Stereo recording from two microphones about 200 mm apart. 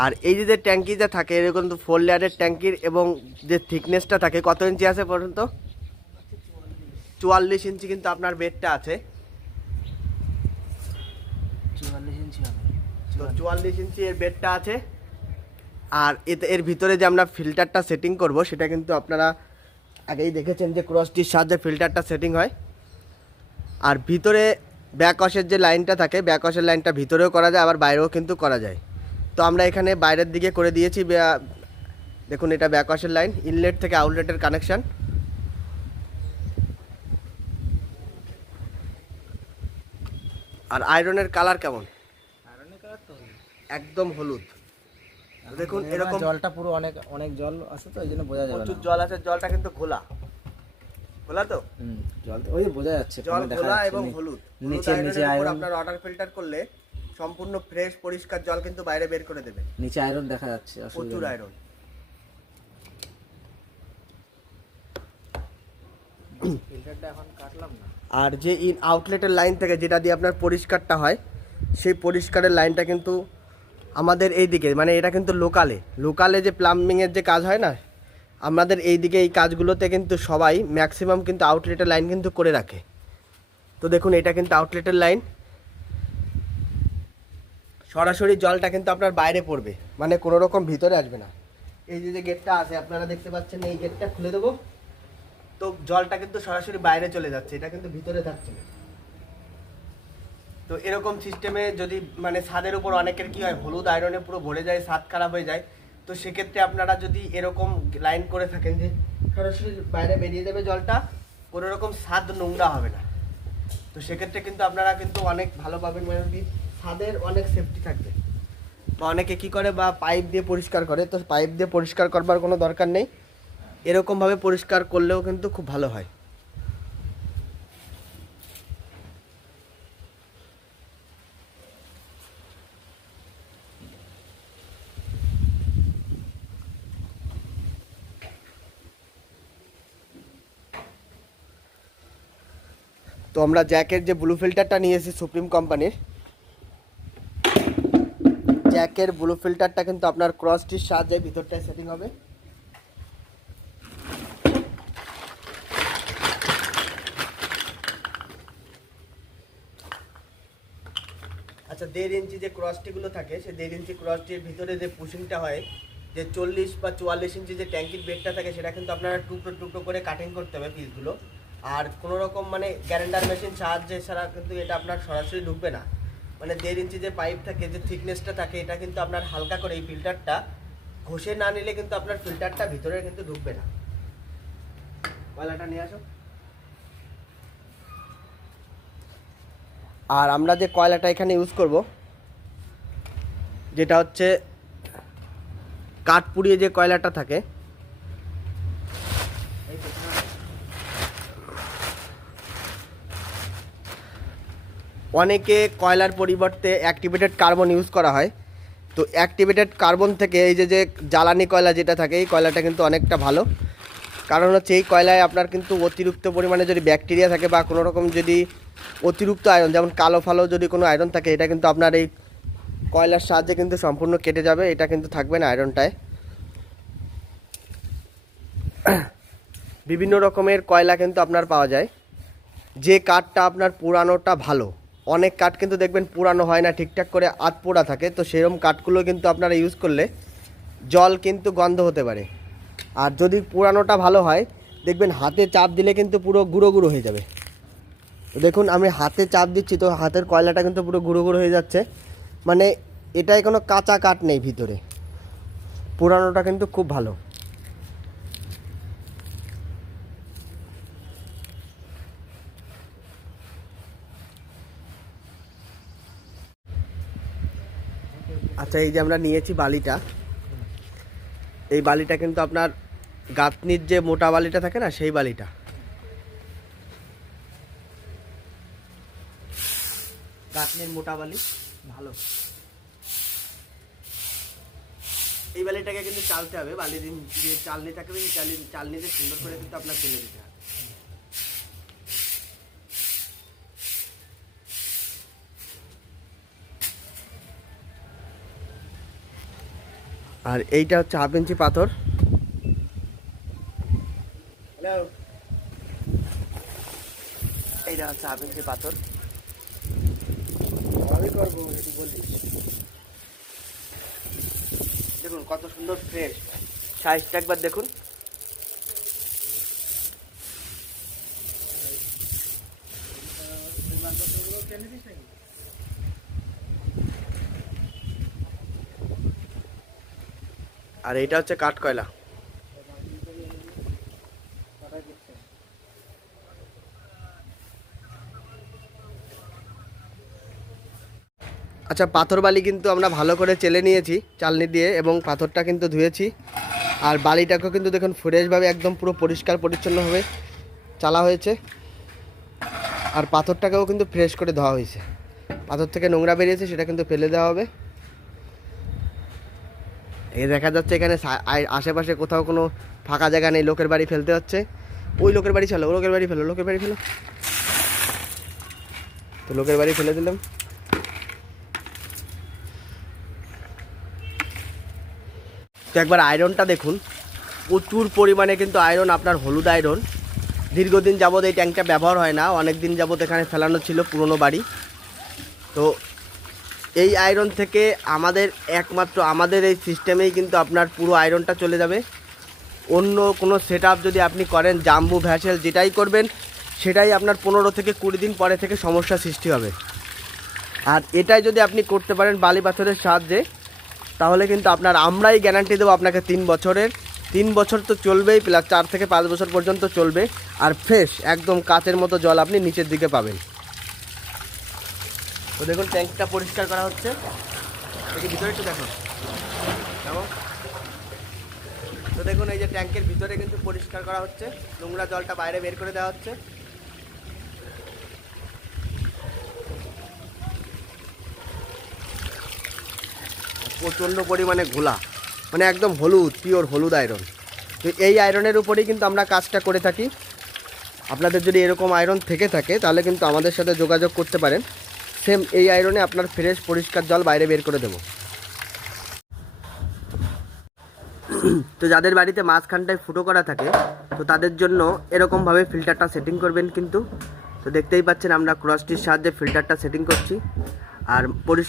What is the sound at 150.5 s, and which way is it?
Speech, 20° left (ahead or behind).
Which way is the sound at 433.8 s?
Centre (ahead or behind).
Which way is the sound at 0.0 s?
5° left (ahead or behind).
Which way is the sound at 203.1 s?
10° right (ahead or behind).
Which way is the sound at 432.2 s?
5° left (ahead or behind).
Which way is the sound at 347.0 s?
Centre (ahead or behind).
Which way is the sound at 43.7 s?
5° left (ahead or behind).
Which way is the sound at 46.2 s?
20° right (ahead or behind).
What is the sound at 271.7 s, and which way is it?
Speech, 10° right (ahead or behind).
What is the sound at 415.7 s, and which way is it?
Speech, centre (ahead or behind).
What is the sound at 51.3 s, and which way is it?
Speech, 5° left (ahead or behind).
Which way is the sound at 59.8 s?
15° right (ahead or behind).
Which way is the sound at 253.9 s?
20° right (ahead or behind).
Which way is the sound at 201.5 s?
10° left (ahead or behind).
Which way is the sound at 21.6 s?
Centre (ahead or behind).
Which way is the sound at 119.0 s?
Centre (ahead or behind).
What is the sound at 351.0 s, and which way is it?
Speech, 5° left (ahead or behind).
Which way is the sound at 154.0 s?
10° right (ahead or behind).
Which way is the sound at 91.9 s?
Centre (ahead or behind).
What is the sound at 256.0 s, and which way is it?
Speech, 15° right (ahead or behind).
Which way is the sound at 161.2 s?
5° right (ahead or behind).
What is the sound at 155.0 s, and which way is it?
Sewing machine, centre (ahead or behind).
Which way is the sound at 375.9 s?
5° left (ahead or behind).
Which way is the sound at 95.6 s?
5° left (ahead or behind).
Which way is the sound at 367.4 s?
10° left (ahead or behind).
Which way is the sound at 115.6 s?
5° left (ahead or behind).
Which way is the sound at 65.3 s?
30° right (ahead or behind).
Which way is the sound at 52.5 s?
15° right (ahead or behind).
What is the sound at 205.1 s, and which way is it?
A man's voice, 5° right (ahead or behind).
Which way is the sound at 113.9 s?
5° left (ahead or behind).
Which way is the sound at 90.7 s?
25° left (ahead or behind).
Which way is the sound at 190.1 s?
10° left (ahead or behind).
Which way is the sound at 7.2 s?
5° left (ahead or behind).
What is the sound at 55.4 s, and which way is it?
A man's voice, 15° left (ahead or behind).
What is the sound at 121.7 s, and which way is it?
Speech, 10° left (ahead or behind).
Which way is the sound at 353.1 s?
Centre (ahead or behind).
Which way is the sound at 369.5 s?
5° left (ahead or behind).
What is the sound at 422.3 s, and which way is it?
Speech, centre (ahead or behind).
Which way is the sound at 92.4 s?
Centre (ahead or behind).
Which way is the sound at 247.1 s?
10° right (ahead or behind).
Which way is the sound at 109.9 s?
5° left (ahead or behind).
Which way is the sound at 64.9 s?
25° right (ahead or behind).